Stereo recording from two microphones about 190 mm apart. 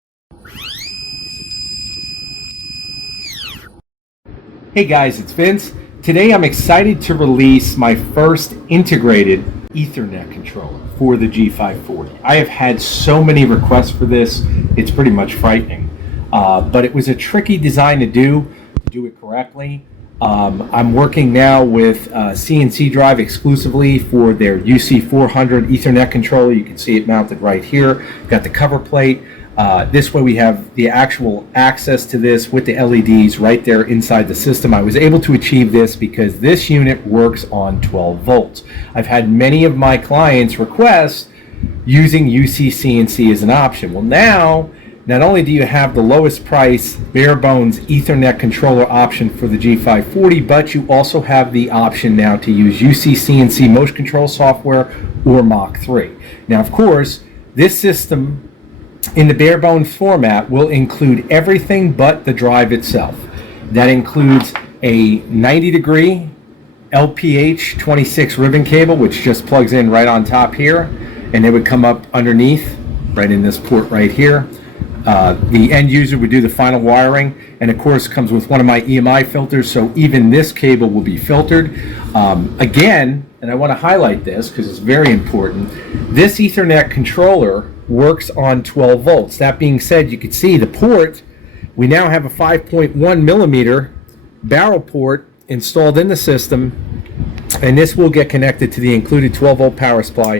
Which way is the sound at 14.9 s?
40° left (ahead or behind).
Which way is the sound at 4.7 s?
45° left (ahead or behind).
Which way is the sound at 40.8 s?
50° left (ahead or behind).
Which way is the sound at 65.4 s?
60° left (ahead or behind).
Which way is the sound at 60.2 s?
55° left (ahead or behind).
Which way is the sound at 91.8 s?
60° left (ahead or behind).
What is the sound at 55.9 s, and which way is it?
Speech, 45° left (ahead or behind).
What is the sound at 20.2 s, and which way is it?
Speech, 50° left (ahead or behind).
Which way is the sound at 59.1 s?
55° left (ahead or behind).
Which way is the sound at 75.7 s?
60° left (ahead or behind).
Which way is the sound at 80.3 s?
60° left (ahead or behind).